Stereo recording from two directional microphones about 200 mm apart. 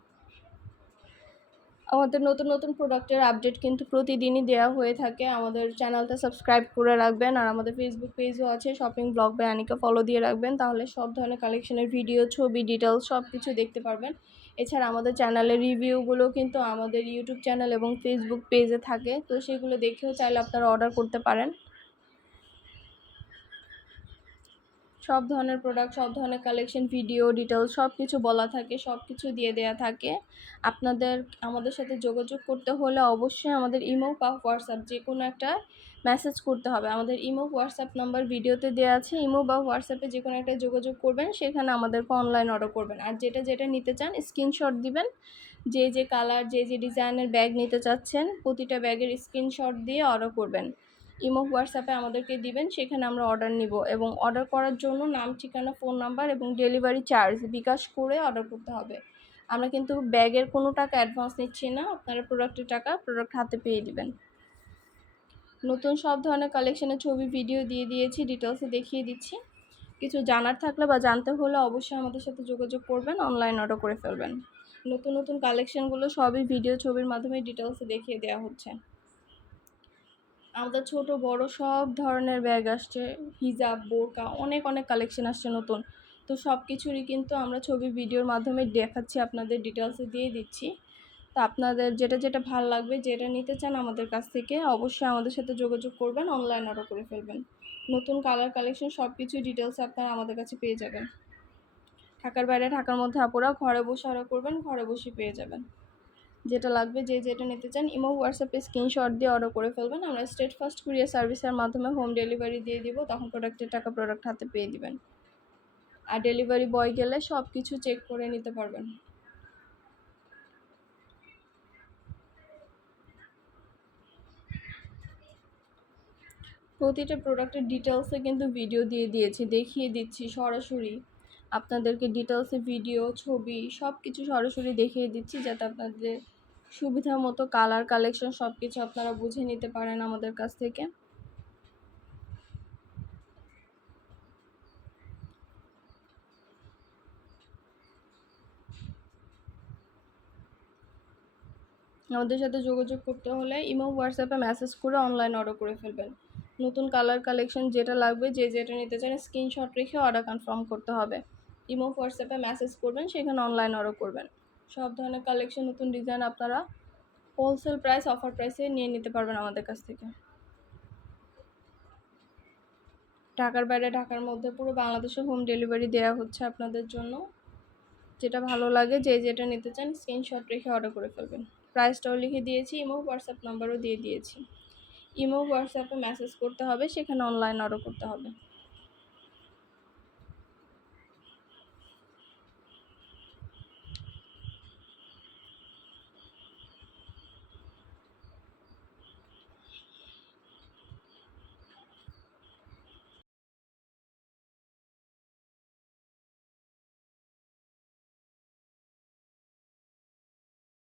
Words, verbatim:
আমাদের নতুন নতুন প্রোডাক্টের আপডেট কিন্তু প্রতিদিনই দেওয়া হয়ে থাকে। আমাদের চ্যানেলটা সাবস্ক্রাইব করে রাখবেন, আর আমাদের ফেসবুক পেজও আছে shopping blog by Anika, follow দিয়ে রাখবেন, তাহলে সব ধরনের কালেকশনের ভিডিও, ছবি, ডিটেলস সব কিছু দেখতে পারবেন। এছাড়া আমাদের চ্যানেলের রিভিউগুলো কিন্তু আমাদের ইউটিউব চ্যানেল এবং ফেসবুক পেজে থাকে, তো সেগুলো দেখেও চাইলে আপনারা অর্ডার করতে পারেন। সব ধরনের প্রোডাক্ট, সব ধরনের কালেকশন, ভিডিও, ডিটেলস সব কিছু বলা থাকে, সব কিছু দিয়ে দেয়া থাকে। আপনাদের আমাদের সাথে যোগাযোগ করতে হলে অবশ্যই আমাদের ইমো বা হোয়াটসঅ্যাপ যে কোনো একটা মেসেজ করতে হবে। আমাদের ইমো হোয়াটসঅ্যাপ নাম্বার ভিডিওতে দেওয়া আছে। ইমো বা হোয়াটসঅ্যাপে যে কোনো একটা যোগাযোগ করবেন, সেখানে আমাদেরকে অনলাইন অর্ডার করবেন। আর যেটা যেটা নিতে চান স্ক্রিনশট দিবেন, যে যে কালার, যে যে ডিজাইনের ব্যাগ নিতে চাচ্ছেন প্রতিটা ব্যাগের স্ক্রিনশট দিয়ে অর্ডার করবেন। ইমো হোয়াটসঅ্যাপে আমাদেরকে দিবেন, সেখানে আমরা অর্ডার নিব। এবং অর্ডার করার জন্য নাম, ঠিকানা, ফোন নাম্বার এবং ডেলিভারি চার্জ বিকাশ করে অর্ডার করতে হবে। আমরা কিন্তু ব্যাগের কোনো টাকা অ্যাডভান্স নিচ্ছি না, আপনারা প্রোডাক্টের টাকা প্রোডাক্ট হাতে পেয়ে দিবেন। নতুন সব ধরনের কালেকশনের ছবি, ভিডিও দিয়ে দিয়েছি, ডিটেলসে দেখিয়ে দিচ্ছি। কিছু জানার থাকলে বা জানতে হলে অবশ্যই আমাদের সাথে যোগাযোগ করবেন, অনলাইন অর্ডার করে ফেলবেন। নতুন নতুন কালেকশনগুলো সবই ভিডিও, ছবির মাধ্যমে ডিটেলসে দেখিয়ে দেওয়া হচ্ছে। আমাদের ছোট বড় সব ধরনের ব্যাগ আসছে, হিজাব, বোরকা, অনেক অনেক কালেকশন আসছে নতুন। তো সব কিছুরই কিন্তু আমরা ছবি, ভিডিওর মাধ্যমে দেখাচ্ছি, আপনাদের ডিটেলসে দিয়ে দিচ্ছি। তো আপনাদের যেটা যেটা ভালো লাগবে, যেটা নিতে চান আমাদের কাছ থেকে অবশ্যই আমাদের সাথে যোগাযোগ করবেন, অনলাইন অর্ডার করে ফেলবেন। নতুন কালার কালেকশন সব কিছু ডিটেলসে আপনারা আমাদের কাছে পেয়ে যাবেন। ঢাকার বাইরে, ঢাকার মধ্যে আপুরা ঘরে বসে অর্ডার করবেন, ঘরে বসে পেয়ে যাবেন। যেটা লাগবে, যে যেটা নিতে চান ইমো হোয়াটসঅ্যাপে স্ক্রিনশট দিয়ে অর্ডার করে ফেলবেন। আমরা স্টেট ফার্স্ট কুরিয়ার সার্ভিসের মাধ্যমে হোম ডেলিভারি দিয়ে দিব, তখন প্রোডাক্টের টাকা প্রোডাক্ট হাতে পেয়ে দিবেন। আর ডেলিভারি বয় গেলে সব কিছু চেক করে নিতে পারবেন। প্রতিটা প্রোডাক্টের ডিটেলসে কিন্তু ভিডিও দিয়ে দিয়েছি, দেখিয়ে দিচ্ছি সরাসরি আপনাদেরকে। ডিটেলসে ভিডিও, ছবি সব কিছু সরাসরি দেখিয়ে দিচ্ছি, যাতে আপনাদের সুবিধা মতো কালার, কালেকশন সব কিছু আপনারা বুঝে নিতে পারেন আমাদের কাছ থেকে। আমাদের সাথে যোগাযোগ করতে হলে ইমো হোয়াটসঅ্যাপে মেসেজ করে অনলাইন অর্ডার করে ফেলবেন। নতুন কালার কালেকশন যেটা লাগবে, যে যেটা নিতে চান স্ক্রিনশট রেখে অর্ডার কনফার্ম করতে হবে। ইমো হোয়াটসঅ্যাপে মেসেজ করবেন, সেখানে অনলাইন অর্ডার করবেন। সব ধরনের কালেকশন, নতুন ডিজাইন আপনারা হোলসেল প্রাইস, অফার প্রাইসে নিয়ে নিতে পারবেন আমাদের কাছ থেকে। ঢাকার বাইরে, ঢাকার মধ্যে পুরো বাংলাদেশে হোম ডেলিভারি দেওয়া হচ্ছে আপনাদের জন্য। যেটা ভালো লাগে, যে যেটা নিতে চান স্ক্রিনশট রেখে অর্ডার করে ফেলবেন। প্রাইসটাও লিখে দিয়েছি, ইমো হোয়াটসঅ্যাপ নাম্বারও দিয়ে দিয়েছি। ইমো হোয়াটসঅ্যাপে মেসেজ করতে হবে, সেখানে অনলাইন অর্ডার করতে হবে।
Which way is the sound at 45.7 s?
20° left (ahead or behind).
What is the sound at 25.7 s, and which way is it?
Speech, 30° left (ahead or behind).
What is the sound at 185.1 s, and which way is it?
Speech, 25° left (ahead or behind).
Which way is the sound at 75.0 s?
35° left (ahead or behind).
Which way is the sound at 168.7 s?
Centre (ahead or behind).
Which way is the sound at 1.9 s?
15° left (ahead or behind).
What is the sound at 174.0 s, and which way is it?
Speech, 35° left (ahead or behind).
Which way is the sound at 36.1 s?
10° left (ahead or behind).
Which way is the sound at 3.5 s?
15° left (ahead or behind).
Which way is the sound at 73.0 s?
15° left (ahead or behind).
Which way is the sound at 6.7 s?
5° right (ahead or behind).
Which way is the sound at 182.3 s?
30° left (ahead or behind).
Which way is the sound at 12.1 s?
20° left (ahead or behind).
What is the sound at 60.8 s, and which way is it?
Speech, 20° left (ahead or behind).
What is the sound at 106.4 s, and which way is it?
A woman's voice, 10° left (ahead or behind).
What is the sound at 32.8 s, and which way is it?
A woman's voice, 15° left (ahead or behind).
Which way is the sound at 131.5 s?
15° left (ahead or behind).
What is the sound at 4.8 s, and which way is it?
A woman's voice, 25° left (ahead or behind).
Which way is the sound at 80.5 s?
35° left (ahead or behind).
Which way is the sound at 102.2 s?
25° left (ahead or behind).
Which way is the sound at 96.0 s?
40° left (ahead or behind).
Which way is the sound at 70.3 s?
25° left (ahead or behind).